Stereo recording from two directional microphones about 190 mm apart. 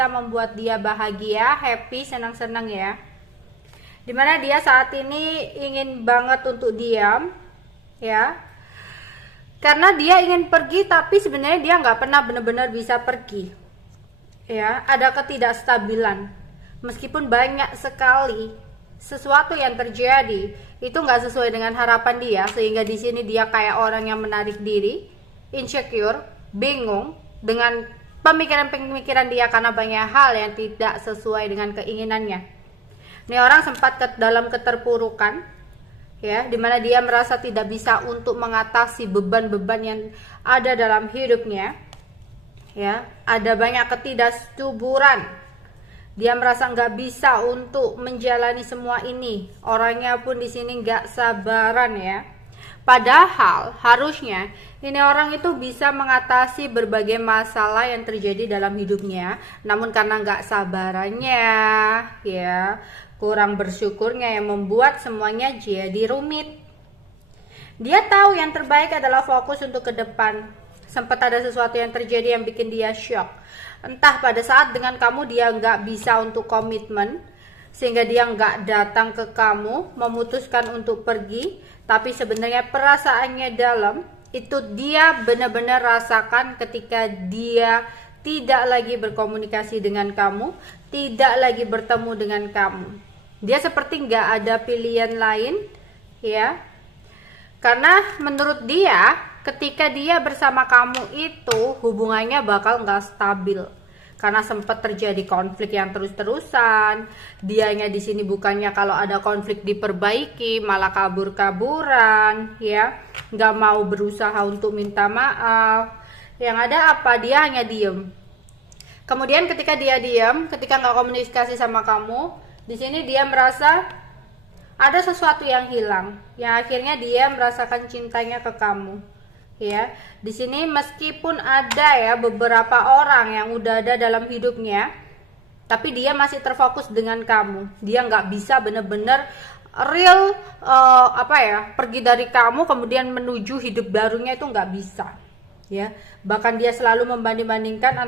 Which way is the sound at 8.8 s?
15° right (ahead or behind).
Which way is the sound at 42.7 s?
10° right (ahead or behind).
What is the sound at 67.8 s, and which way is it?
A woman's voice, 10° right (ahead or behind).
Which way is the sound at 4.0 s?
10° right (ahead or behind).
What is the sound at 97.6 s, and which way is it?
A woman's voice, 10° right (ahead or behind).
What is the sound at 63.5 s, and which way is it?
A woman's voice, 10° right (ahead or behind).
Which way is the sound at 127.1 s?
15° right (ahead or behind).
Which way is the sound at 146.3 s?
15° right (ahead or behind).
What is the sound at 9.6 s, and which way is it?
A woman's voice, 10° right (ahead or behind).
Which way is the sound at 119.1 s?
15° right (ahead or behind).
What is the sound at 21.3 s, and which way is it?
A woman's voice, 10° right (ahead or behind).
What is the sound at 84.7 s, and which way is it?
A woman's voice, 10° right (ahead or behind).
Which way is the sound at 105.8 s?
10° right (ahead or behind).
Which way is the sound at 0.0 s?
15° right (ahead or behind).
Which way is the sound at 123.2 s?
15° right (ahead or behind).